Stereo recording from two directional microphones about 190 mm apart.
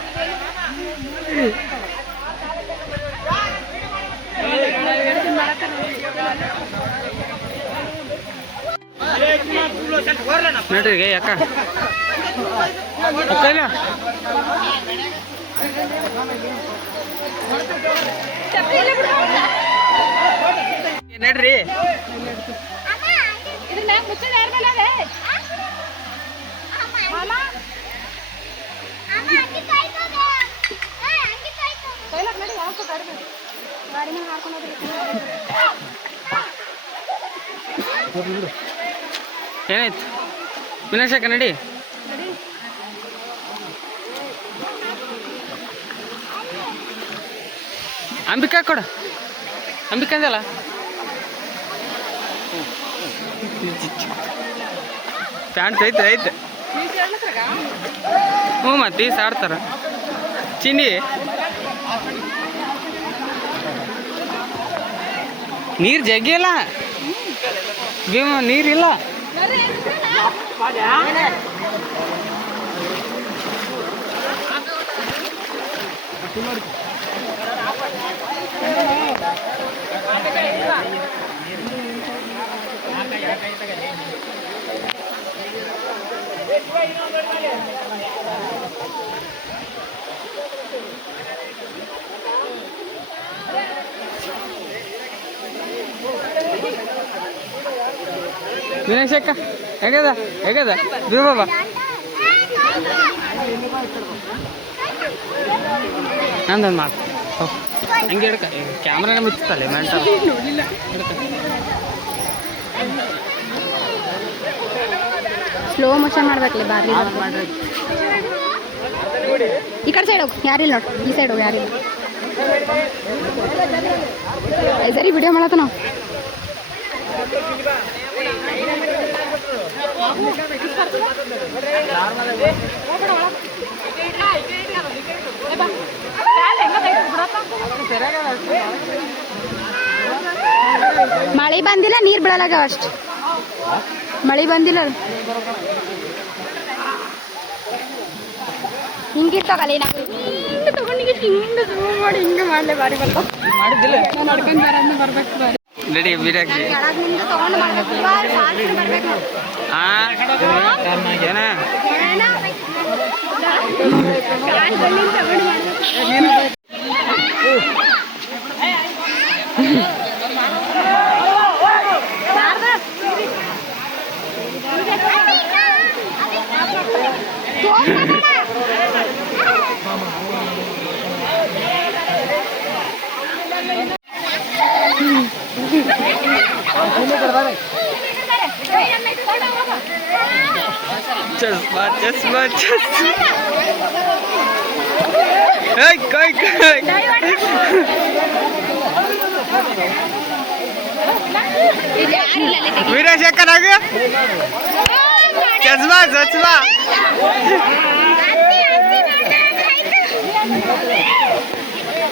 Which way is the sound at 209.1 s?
55° left (ahead or behind).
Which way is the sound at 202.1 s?
45° left (ahead or behind).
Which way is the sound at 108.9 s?
25° right (ahead or behind).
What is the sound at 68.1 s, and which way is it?
Speech, centre (ahead or behind).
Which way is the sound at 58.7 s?
5° left (ahead or behind).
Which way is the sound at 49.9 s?
5° left (ahead or behind).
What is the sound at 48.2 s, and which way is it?
Speech, 5° left (ahead or behind).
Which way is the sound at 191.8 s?
Centre (ahead or behind).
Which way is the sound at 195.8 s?
Centre (ahead or behind).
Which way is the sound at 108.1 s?
40° right (ahead or behind).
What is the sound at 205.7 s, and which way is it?
Speech, 5° left (ahead or behind).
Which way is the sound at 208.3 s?
55° left (ahead or behind).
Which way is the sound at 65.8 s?
Centre (ahead or behind).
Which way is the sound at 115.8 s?
20° left (ahead or behind).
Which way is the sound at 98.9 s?
25° right (ahead or behind).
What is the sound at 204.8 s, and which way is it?
Children playing, 40° left (ahead or behind).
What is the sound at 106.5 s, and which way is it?
Speech, 10° right (ahead or behind).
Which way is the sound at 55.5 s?
10° left (ahead or behind).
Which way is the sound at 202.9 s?
5° left (ahead or behind).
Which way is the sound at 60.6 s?
Centre (ahead or behind).